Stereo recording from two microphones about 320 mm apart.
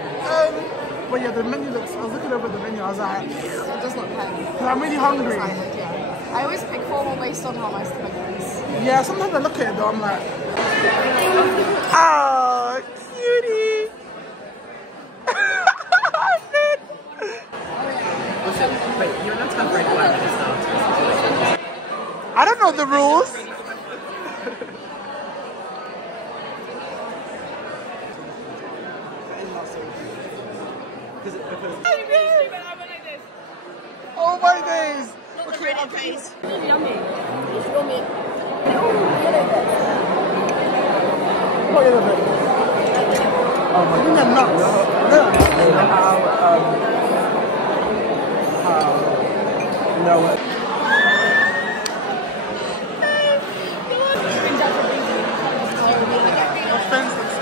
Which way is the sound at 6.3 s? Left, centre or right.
Centre.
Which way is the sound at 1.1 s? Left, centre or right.
Centre.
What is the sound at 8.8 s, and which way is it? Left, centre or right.
Speech, centre.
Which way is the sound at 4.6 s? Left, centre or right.
Centre.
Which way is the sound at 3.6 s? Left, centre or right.
Centre.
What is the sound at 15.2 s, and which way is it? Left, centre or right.
Turkey, centre.